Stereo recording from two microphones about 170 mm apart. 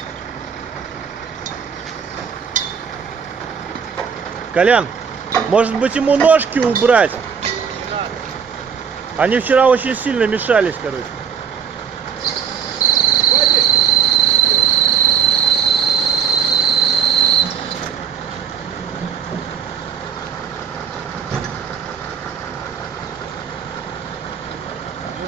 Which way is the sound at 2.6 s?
50° right (ahead or behind).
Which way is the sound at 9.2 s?
10° right (ahead or behind).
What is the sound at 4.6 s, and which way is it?
Speech, 5° right (ahead or behind).